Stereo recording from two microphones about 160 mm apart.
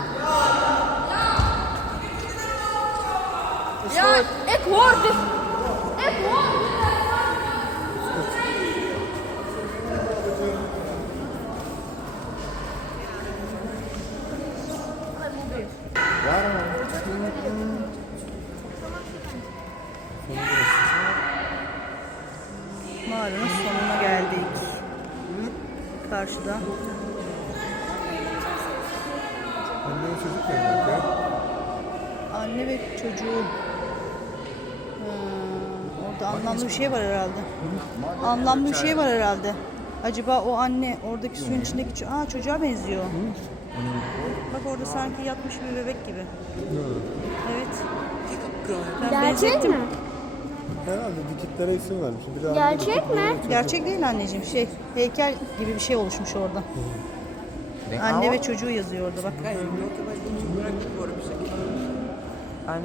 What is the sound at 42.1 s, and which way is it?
A woman's voice, 20° left (ahead or behind).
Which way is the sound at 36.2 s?
20° left (ahead or behind).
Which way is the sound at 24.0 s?
15° left (ahead or behind).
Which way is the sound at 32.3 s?
20° left (ahead or behind).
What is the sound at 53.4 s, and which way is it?
A woman's voice, 20° left (ahead or behind).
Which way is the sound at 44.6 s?
15° left (ahead or behind).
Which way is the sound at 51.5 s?
20° left (ahead or behind).